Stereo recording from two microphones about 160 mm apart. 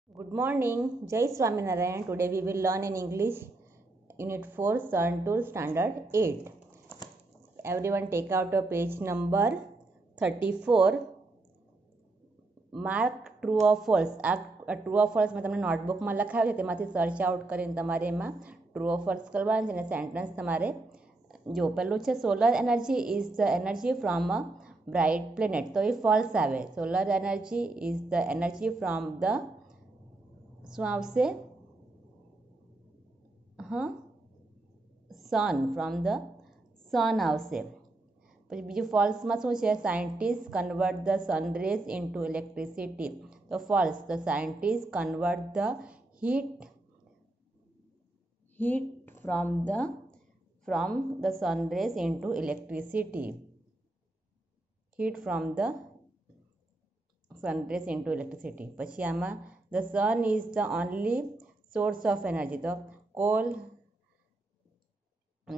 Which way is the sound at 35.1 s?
Centre (ahead or behind).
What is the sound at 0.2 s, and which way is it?
A woman's voice, 10° right (ahead or behind).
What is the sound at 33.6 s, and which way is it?
A woman's voice, 5° right (ahead or behind).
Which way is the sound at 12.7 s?
10° right (ahead or behind).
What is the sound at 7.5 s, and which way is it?
A woman's voice, 15° right (ahead or behind).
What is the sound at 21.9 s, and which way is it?
A woman's voice, 5° right (ahead or behind).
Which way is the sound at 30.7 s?
5° right (ahead or behind).